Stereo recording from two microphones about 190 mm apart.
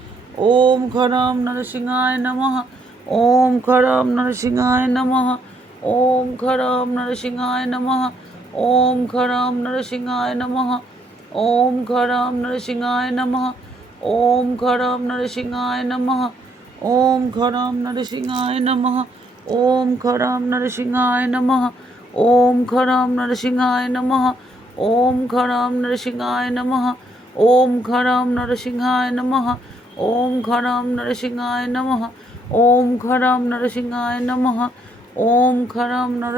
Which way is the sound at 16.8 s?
15° right (ahead or behind).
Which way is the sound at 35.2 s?
10° left (ahead or behind).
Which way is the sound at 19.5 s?
20° right (ahead or behind).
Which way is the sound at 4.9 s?
5° left (ahead or behind).